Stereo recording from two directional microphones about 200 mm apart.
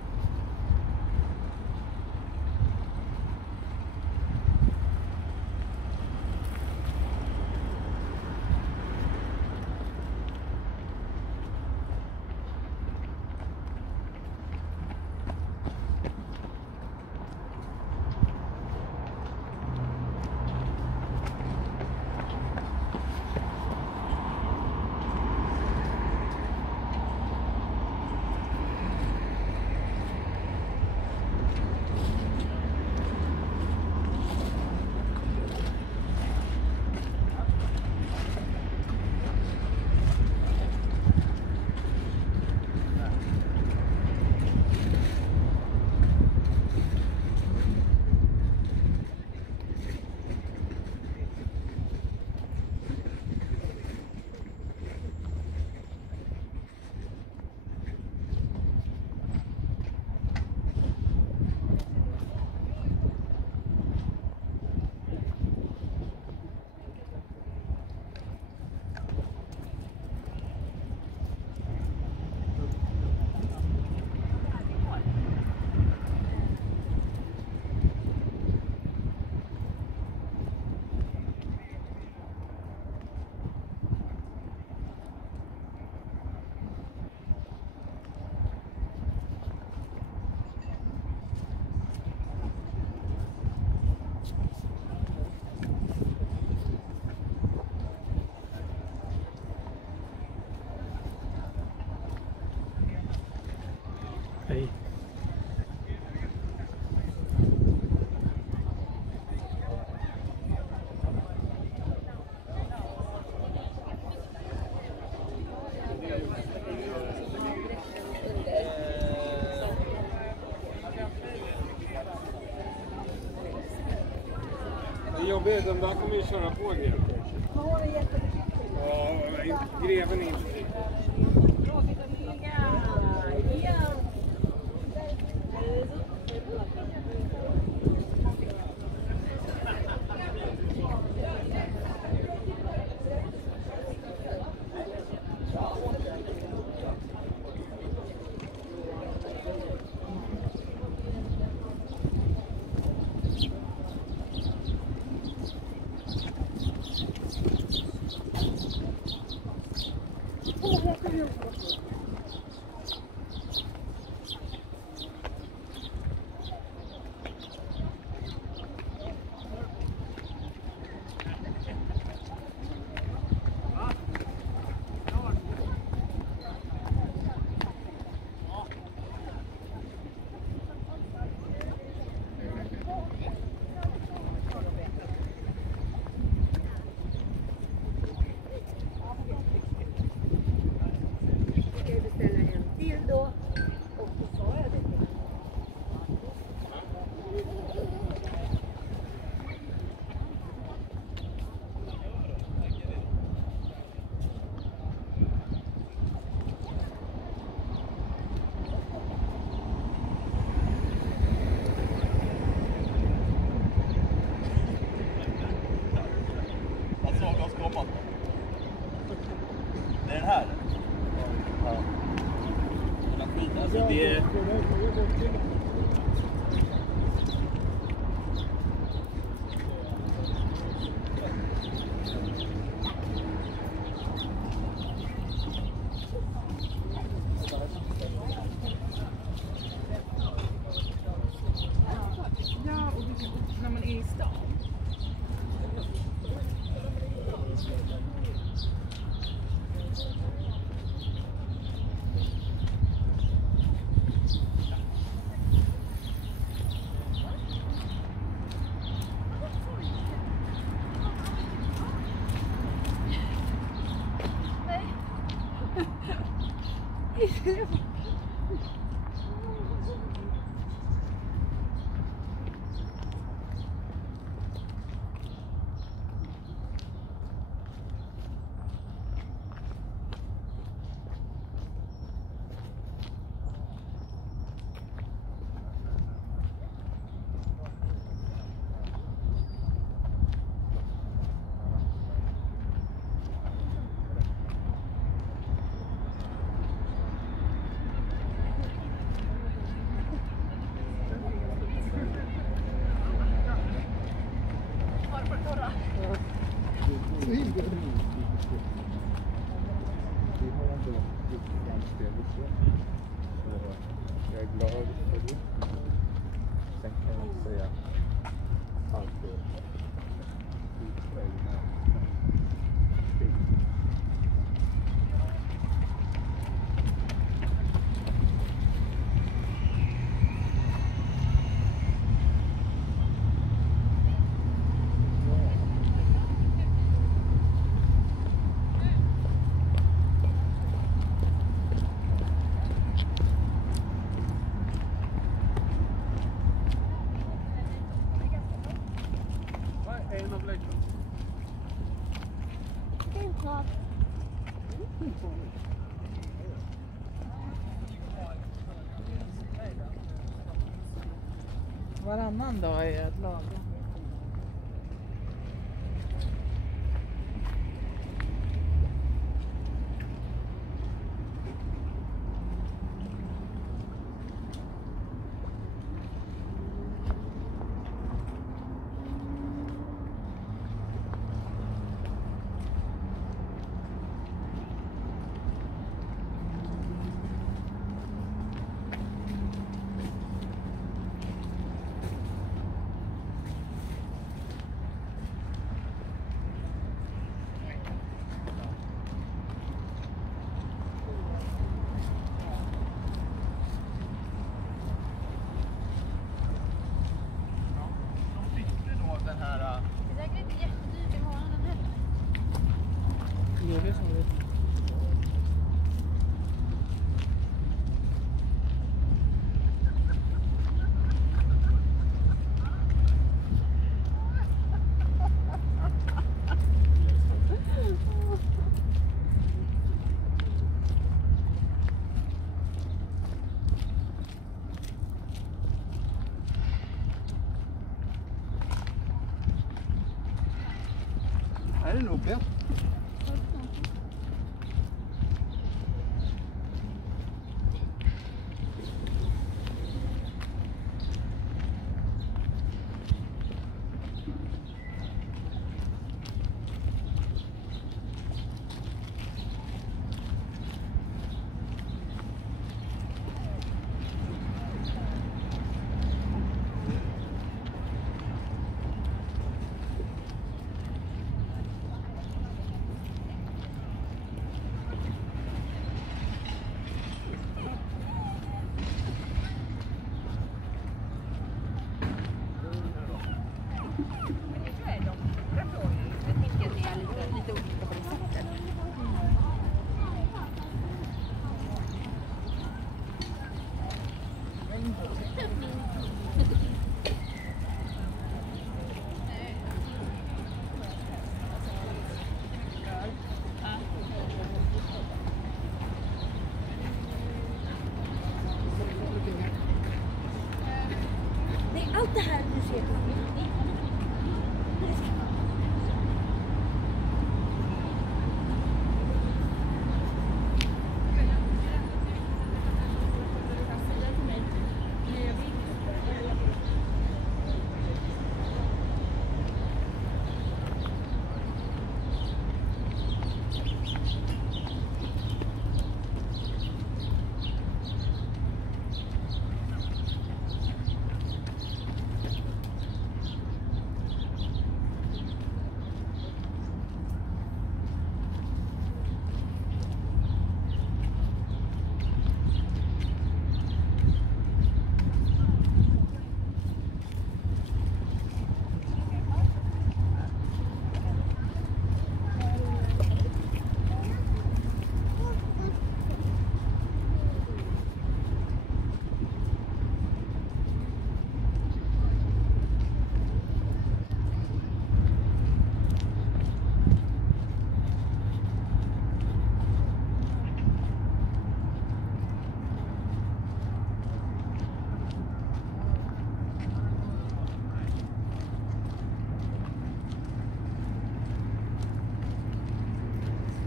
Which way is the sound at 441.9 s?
15° left (ahead or behind).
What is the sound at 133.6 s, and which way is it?
Speech, 45° right (ahead or behind).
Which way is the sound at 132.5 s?
50° right (ahead or behind).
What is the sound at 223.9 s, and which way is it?
Speech, 40° left (ahead or behind).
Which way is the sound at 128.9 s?
55° right (ahead or behind).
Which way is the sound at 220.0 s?
5° left (ahead or behind).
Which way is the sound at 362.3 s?
55° left (ahead or behind).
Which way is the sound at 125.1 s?
20° right (ahead or behind).